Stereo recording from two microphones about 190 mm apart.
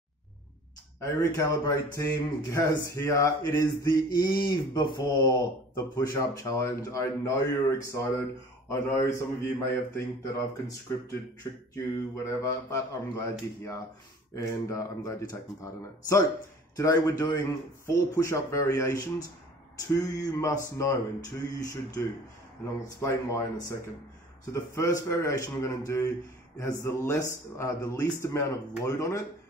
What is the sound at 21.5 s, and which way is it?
A man's voice, 20° left (ahead or behind).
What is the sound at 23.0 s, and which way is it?
A man's voice, 15° left (ahead or behind).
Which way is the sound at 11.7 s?
15° left (ahead or behind).